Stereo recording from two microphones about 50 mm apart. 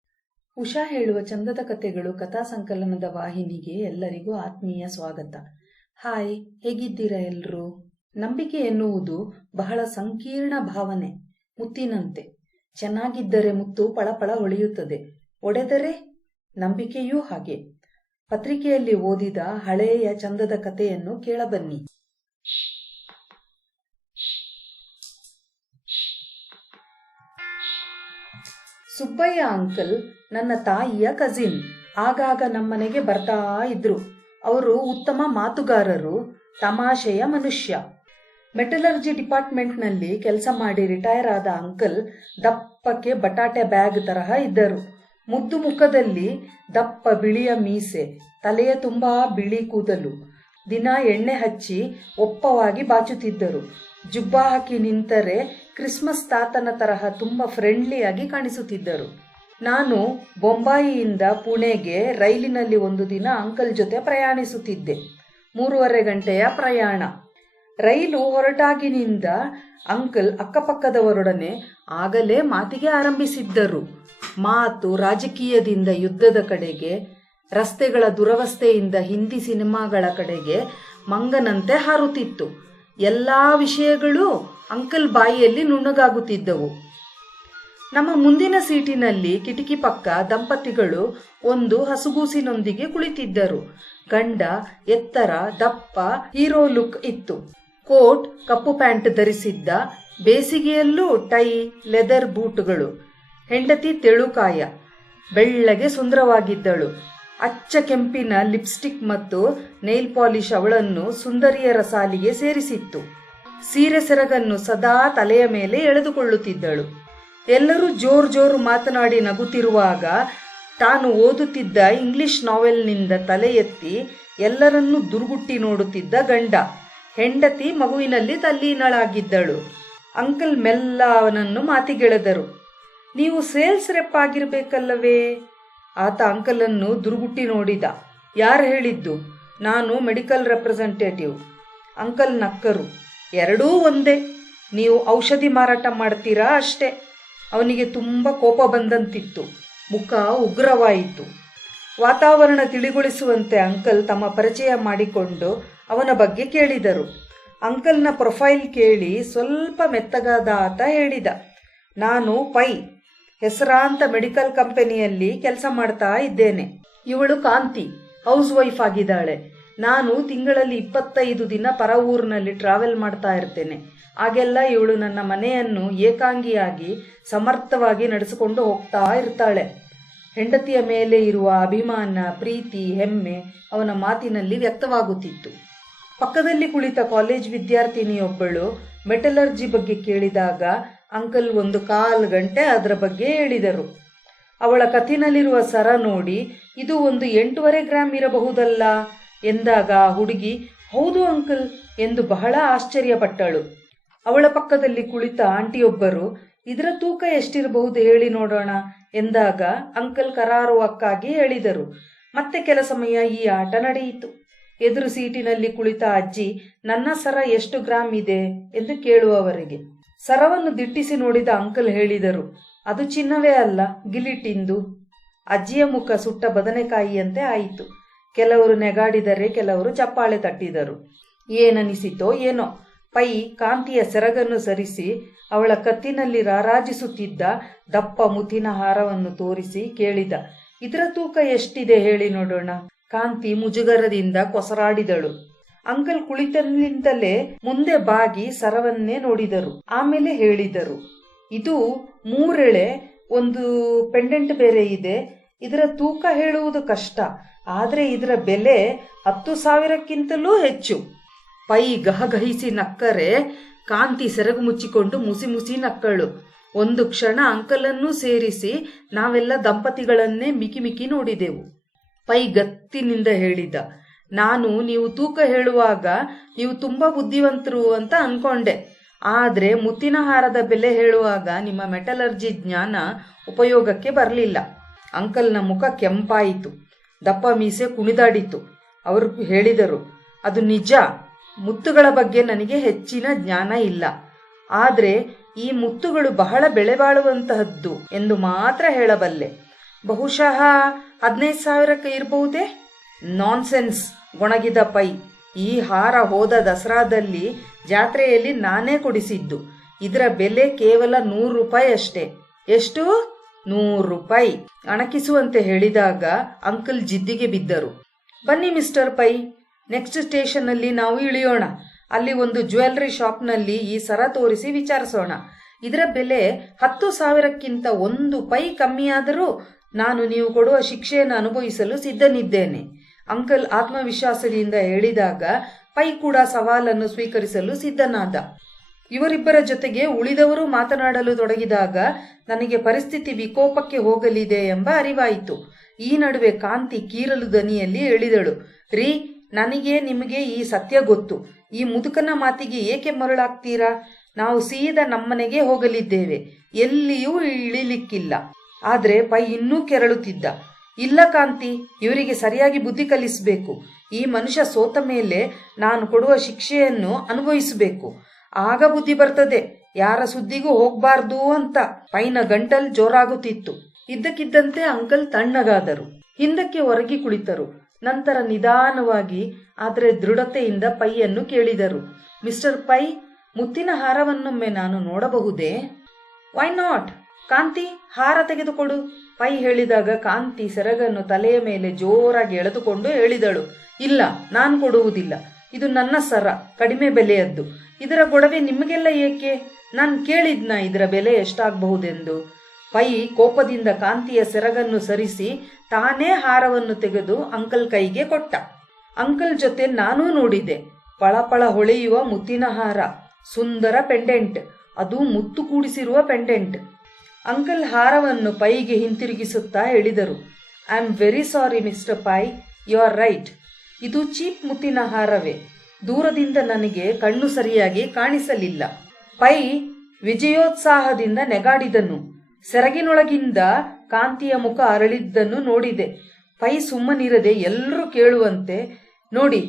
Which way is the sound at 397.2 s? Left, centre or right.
Centre.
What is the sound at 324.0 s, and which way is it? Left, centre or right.
A woman's voice, centre.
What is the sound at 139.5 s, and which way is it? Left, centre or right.
A woman's voice, centre.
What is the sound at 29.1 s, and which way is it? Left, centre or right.
A woman's voice, centre.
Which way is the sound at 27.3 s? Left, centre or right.
Right.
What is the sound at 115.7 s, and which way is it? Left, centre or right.
A woman's voice, centre.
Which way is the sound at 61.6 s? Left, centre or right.
Centre.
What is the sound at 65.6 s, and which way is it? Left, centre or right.
A woman's voice, centre.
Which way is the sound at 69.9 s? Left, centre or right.
Centre.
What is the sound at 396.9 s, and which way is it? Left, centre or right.
A woman's voice, centre.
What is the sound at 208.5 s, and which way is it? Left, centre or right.
A woman's voice, centre.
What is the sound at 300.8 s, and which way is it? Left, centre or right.
Speech, centre.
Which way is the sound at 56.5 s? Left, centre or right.
Left.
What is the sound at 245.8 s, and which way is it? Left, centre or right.
A woman's voice, centre.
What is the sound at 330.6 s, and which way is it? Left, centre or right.
A woman's voice, centre.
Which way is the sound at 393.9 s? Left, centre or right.
Centre.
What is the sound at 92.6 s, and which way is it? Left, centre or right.
A woman's voice, centre.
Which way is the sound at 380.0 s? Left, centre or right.
Centre.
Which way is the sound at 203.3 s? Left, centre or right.
Left.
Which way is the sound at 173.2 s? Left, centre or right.
Centre.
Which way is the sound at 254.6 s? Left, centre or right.
Centre.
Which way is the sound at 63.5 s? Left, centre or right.
Centre.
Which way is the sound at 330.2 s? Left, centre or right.
Centre.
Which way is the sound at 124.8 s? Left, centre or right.
Centre.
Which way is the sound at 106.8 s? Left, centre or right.
Right.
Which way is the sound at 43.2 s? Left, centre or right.
Centre.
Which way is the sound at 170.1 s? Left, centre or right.
Centre.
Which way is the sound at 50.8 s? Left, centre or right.
Centre.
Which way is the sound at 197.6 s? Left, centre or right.
Centre.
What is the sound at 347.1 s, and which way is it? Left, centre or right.
A woman's voice, centre.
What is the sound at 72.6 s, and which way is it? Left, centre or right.
A woman's voice, left.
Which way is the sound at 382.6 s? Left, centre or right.
Centre.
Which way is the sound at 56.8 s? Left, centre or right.
Centre.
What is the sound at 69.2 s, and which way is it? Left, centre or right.
A woman's voice, centre.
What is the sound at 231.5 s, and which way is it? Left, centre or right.
A woman's voice, centre.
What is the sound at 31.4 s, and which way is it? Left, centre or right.
Speech, right.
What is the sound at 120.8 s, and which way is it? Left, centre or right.
A woman's voice, centre.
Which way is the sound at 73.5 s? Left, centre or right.
Centre.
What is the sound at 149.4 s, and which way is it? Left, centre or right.
Music, right.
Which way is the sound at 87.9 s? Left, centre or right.
Centre.